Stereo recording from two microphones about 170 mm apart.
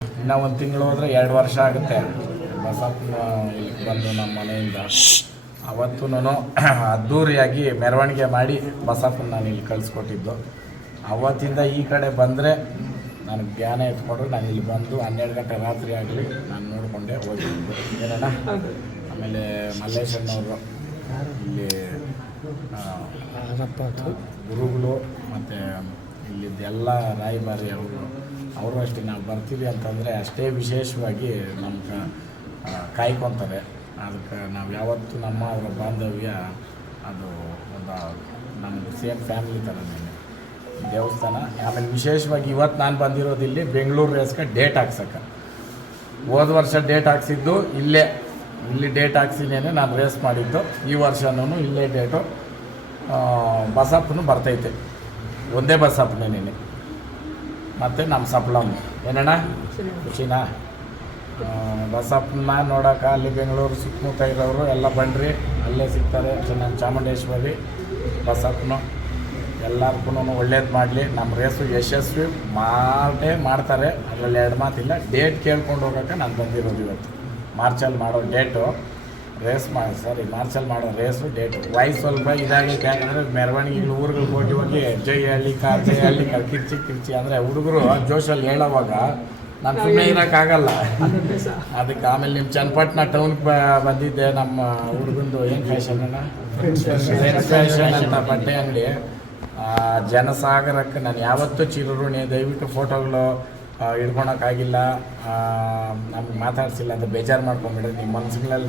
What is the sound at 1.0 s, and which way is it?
A man's voice, 10° right (ahead or behind).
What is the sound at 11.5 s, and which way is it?
A man's voice, 15° right (ahead or behind).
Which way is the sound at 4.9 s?
40° left (ahead or behind).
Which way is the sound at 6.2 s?
10° right (ahead or behind).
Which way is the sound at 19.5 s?
15° right (ahead or behind).